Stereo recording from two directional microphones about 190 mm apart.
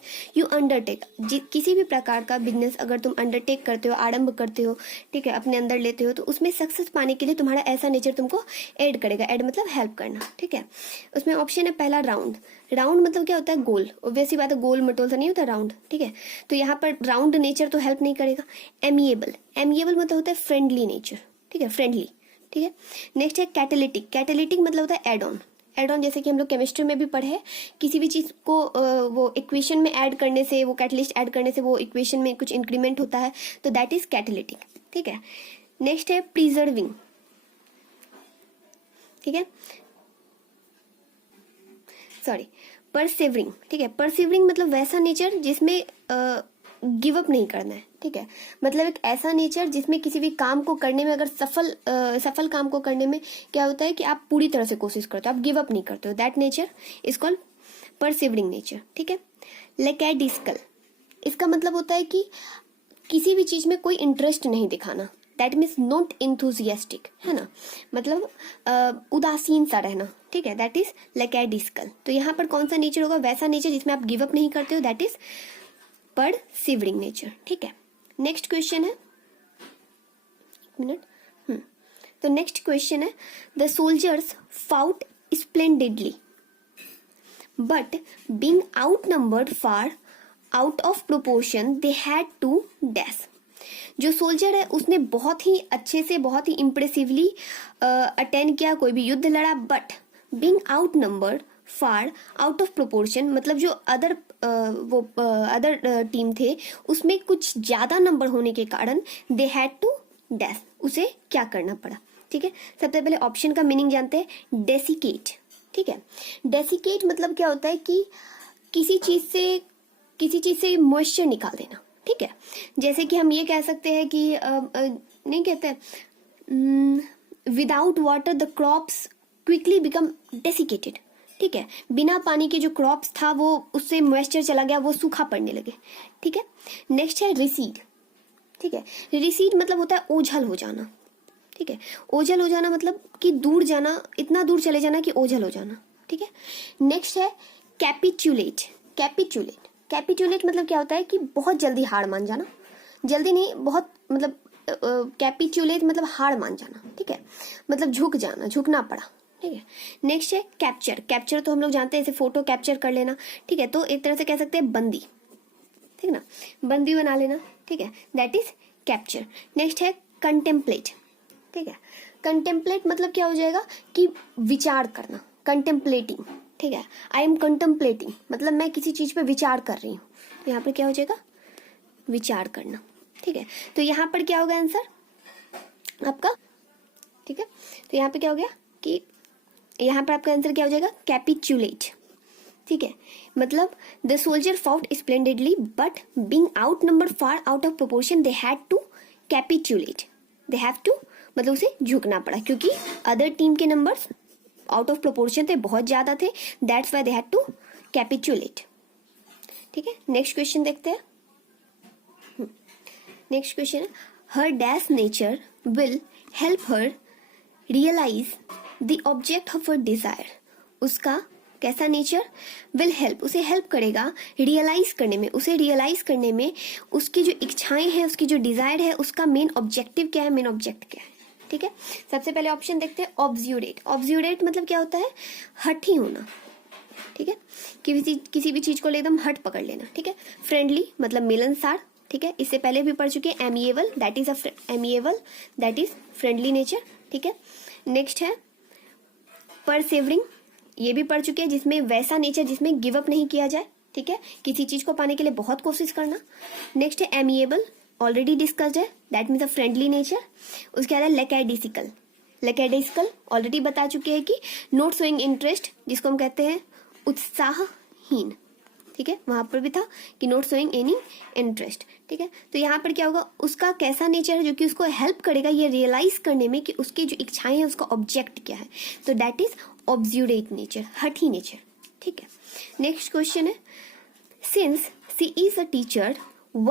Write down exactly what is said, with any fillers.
You undertake, किसी भी प्रकार का बिजनेस अगर तुम अंडरटेक करते हो, आरंभ करते हो, ठीक है, अपने अंदर लेते हो, तो उसमें सक्सेस पाने के लिए तुम्हारा ऐसा नेचर तुमको ऐड करेगा। ऐड मतलब हेल्प करना, ठीक है। उसमें ऑप्शन है पहला राउंड। राउंड मतलब क्या होता है? गोल। ऑब्वियसली बात है, गोल मटोल सा नहीं होता राउंड, ठीक है। तो यहाँ पर राउंड नेचर तो हेल्प नहीं करेगा। एमिएबल, एमिएबल मतलब होता है फ्रेंडली नेचर, ठीक है, फ्रेंडली, ठीक है। नेक्स्ट है कैटालिटिक। कैटालिटिक मतलब होता है एड ऑन। एड ऑन जैसे कि हम लोग केमिस्ट्री में भी पढ़े हैं, किसी भी चीज को वो इक्वेशन में ऐड करने से, वो कैटलिस्ट ऐड करने से वो इक्वेशन में कुछ इंक्रीमेंट होता है, तो दैट इज कैटालिटिक, ठीक है। नेक्स्ट है प्रिजर्विंग, ठीक है, सॉरी परसिवरिंग, ठीक है। परसिवरिंग मतलब वैसा नेचर जिसमें गिव अप नहीं करना है, ठीक है। मतलब एक ऐसा नेचर जिसमें किसी भी काम को करने में, अगर सफल आ, सफल काम को करने में क्या होता है कि आप पूरी तरह से कोशिश करते हो, आप गिव अप नहीं करते हो, that nature is called persevering nature, ठीक है। लेकैडिस्कल, इसका मतलब होता है कि किसी भी चीज में कोई इंटरेस्ट नहीं दिखाना, दैट मीन्स नॉट इंथुजियास्टिक, है ना, मतलब आ, उदासीन सा रहना, ठीक है, दैट इज लेकैडिस्कल। तो यहाँ पर कौन सा नेचर होगा? वैसा नेचर जिसमें आप गिव अप नहीं करते हो, दैट इज परसिवरिंग नेचर, ठीक है। नेक्स्ट क्वेश्चन है, एक मिनट, हम्म तो नेक्स्ट क्वेश्चन है, the soldiers fought स्प्लेंडिडली but being outnumbered far out of proportion they had to dash. जो सोल्जर है उसने बहुत ही अच्छे से, बहुत ही इंप्रेसिवली अटेंड किया, कोई भी युद्ध लड़ा, but being outnumbered far out of proportion, मतलब जो अदर uh, वो अदर uh, टीम थे उसमें कुछ ज्यादा नंबर होने के कारण दे हैड टू डैश, उसे क्या करना पड़ा, ठीक है। सबसे पहले ऑप्शन का मीनिंग जानते हैं, डेसिकेट, ठीक है। डेसिकेट मतलब क्या होता है कि किसी चीज से किसी चीज से मॉइस्चर निकाल देना, ठीक है। जैसे कि हम ये कह सकते हैं कि uh, uh, नहीं कहते, without water the crops quickly become desiccated, ठीक है। बिना पानी के जो क्रॉप्स था वो उससे मॉइस्चर चला गया, वो सूखा पड़ने लगे, ठीक है। नेक्स्ट है रिसीड, ठीक है। रिसीड मतलब होता है ओझल हो जाना, ठीक है। ओझल हो जाना मतलब कि दूर जाना, इतना दूर चले जाना कि ओझल हो जाना, ठीक है। नेक्स्ट है कैपिचुलेट। कैपिचुलेट कैपिचुलेट मतलब क्या होता है कि बहुत जल्दी हार मान जाना, जल्दी नहीं, बहुत, मतलब कैपिचुलेट मतलब हार मान जाना, ठीक है, मतलब झुक जाना, झुकना पड़ा, ठीक है। नेक्स्ट है कैप्चर। कैप्चर तो हम लोग जानते हैं, ऐसे फोटो कैप्चर कर लेना, ठीक है, तो एक तरह से कह सकते हैं बंदी, ठीक है ना, बंदी बना लेना, ठीक है, दैट इज कैप्चर। नेक्स्ट है कंटेम्पलेट, ठीक है। कंटेम्पलेट मतलब क्या हो जाएगा कि विचार करना, कंटेम्पलेटिंग, ठीक है। आई एम कंटेम्पलेटिंग मतलब मैं किसी चीज पे विचार कर रही हूँ, तो यहाँ पर क्या हो जाएगा? विचार करना, ठीक है। तो यहाँ पर क्या होगा आंसर आपका, ठीक है। तो यहाँ पे क्या हो गया कि यहाँ पर आपका आंसर क्या हो जाएगा? कैपिचुलेट, ठीक है। मतलब the soldier fought स्प्लेंडिडली but being out number far out of proportion they had to capitulate, they have to मतलब उसे झुकना पड़ा क्योंकि अदर टीम के नंबर्स आउट ऑफ प्रोपोर्शन थे, बहुत ज्यादा थे, that's why they had to capitulate, ठीक है। नेक्स्ट क्वेश्चन देखते हैं। नेक्स्ट क्वेश्चन है, हर dash nature will help her realise the object of her Dzire. उसका कैसा नेचर? विल हेल्प, उसे हेल्प करेगा रियलाइज करने में, उसे रियलाइज करने में उसकी जो इच्छाएं हैं, उसकी जो डिजायर है, उसका मेन ऑब्जेक्टिव क्या है, मेन ऑब्जेक्ट क्या है, ठीक है। सबसे पहले ऑप्शन देखते हैं, ऑब्ज्यूरेट। ऑब्ज्यूरेट मतलब क्या होता है? हठी होना, ठीक है, किसी किसी भी चीज को एकदम हट पकड़ लेना, ठीक है। फ्रेंडली मतलब मिलनसार, ठीक है, इससे पहले भी पढ़ चुके हैं। Amiable that is a amiable that is friendly nature, ठीक है। नेक्स्ट है परसेवरिंग, ये भी पढ़ चुके हैं, जिसमें वैसा नेचर जिसमें गिव अप नहीं किया जाए, ठीक है, किसी चीज को पाने के लिए बहुत कोशिश करना। नेक्स्ट है एमिएबल, ऑलरेडी डिस्कस्ड है, that means a friendly nature. उसके बाद लेकैडिस्कल, लेकैडिस्कल ऑलरेडी बता चुके हैं कि नॉट शोइंग इंटरेस्ट, जिसको हम कहते हैं उत्साहहीन, ठीक है, वहां पर भी था कि नॉट शोइंग एनी इंटरेस्ट, ठीक है। तो यहाँ पर क्या होगा? उसका कैसा नेचर है जो कि उसको हेल्प करेगा ये रियलाइज करने में कि उसकी जो इच्छाएं हैं उसका ऑब्जेक्ट क्या है, तो दैट इज ऑब्ज्यूरेट नेचर, हठी नेचर, ठीक है। नेक्स्ट क्वेश्चन है, since she is a teacher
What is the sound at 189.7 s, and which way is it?
Speech, 35° right (ahead or behind).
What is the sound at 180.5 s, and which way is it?
Speech, 40° right (ahead or behind).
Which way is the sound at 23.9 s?
40° right (ahead or behind).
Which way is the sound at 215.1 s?
45° right (ahead or behind).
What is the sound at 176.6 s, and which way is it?
Speech, 35° right (ahead or behind).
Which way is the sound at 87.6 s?
40° right (ahead or behind).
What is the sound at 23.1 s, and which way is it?
Speech, 40° right (ahead or behind).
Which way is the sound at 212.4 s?
30° right (ahead or behind).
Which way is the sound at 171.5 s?
10° right (ahead or behind).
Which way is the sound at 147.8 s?
35° right (ahead or behind).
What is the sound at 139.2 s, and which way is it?
Speech, 35° right (ahead or behind).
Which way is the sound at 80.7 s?
30° right (ahead or behind).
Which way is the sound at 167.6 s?
45° right (ahead or behind).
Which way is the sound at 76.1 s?
40° right (ahead or behind).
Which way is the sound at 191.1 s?
45° right (ahead or behind).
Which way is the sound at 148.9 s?
20° right (ahead or behind).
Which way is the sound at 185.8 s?
30° right (ahead or behind).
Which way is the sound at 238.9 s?
45° right (ahead or behind).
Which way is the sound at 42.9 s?
40° right (ahead or behind).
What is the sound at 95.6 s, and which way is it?
A child's voice, 45° right (ahead or behind).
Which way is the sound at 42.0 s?
40° right (ahead or behind).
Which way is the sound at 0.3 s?
40° right (ahead or behind).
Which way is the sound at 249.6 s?
45° right (ahead or behind).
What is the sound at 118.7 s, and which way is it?
A child's voice, 25° right (ahead or behind).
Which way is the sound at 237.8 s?
45° right (ahead or behind).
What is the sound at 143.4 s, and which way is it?
Speech, 40° right (ahead or behind).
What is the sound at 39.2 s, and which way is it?
A woman's voice, 40° right (ahead or behind).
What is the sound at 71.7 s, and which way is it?
Speech, 35° right (ahead or behind).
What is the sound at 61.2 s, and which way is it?
A woman's voice, 20° right (ahead or behind).